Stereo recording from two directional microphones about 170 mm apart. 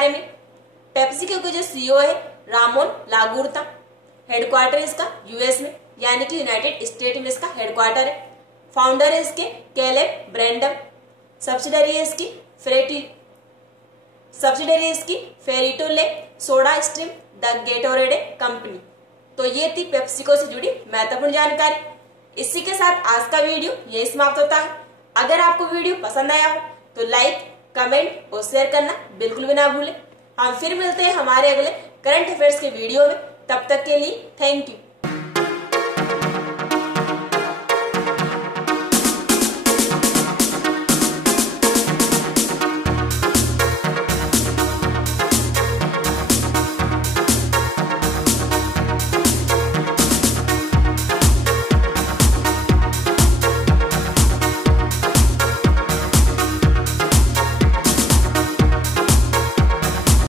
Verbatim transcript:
में पेप्सिको के जो सीईओ है रामोन लागुर्ता, हेडक्वार्टर इसका यूएस में यानी कि यूनाइटेड स्टेट में इसका हेडक्वार्टर है। फाउंडर है इसके कैलेब ब्रैंडम, सब्सिडरी है इसकी फेरेटी सब्सिडरी है इसकी फेरिटो ले soda stream the Gatorade company. तो ये थी पेप्सिको से जुड़ी महत्वपूर्ण जानकारी। इसी के साथ आज का वीडियो यही समाप्त होता है। अगर आपको वीडियो पसंद आया हो तो लाइक, कमेंट और शेयर करना बिल्कुल भी ना भूलें। हम फिर मिलते हैं हमारे अगले करंट अफेयर्स के वीडियो में। तब तक के लिए थैंक यू।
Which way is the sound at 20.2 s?
20° right (ahead or behind).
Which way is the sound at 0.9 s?
20° right (ahead or behind).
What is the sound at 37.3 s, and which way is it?
Music, centre (ahead or behind).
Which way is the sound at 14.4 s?
20° right (ahead or behind).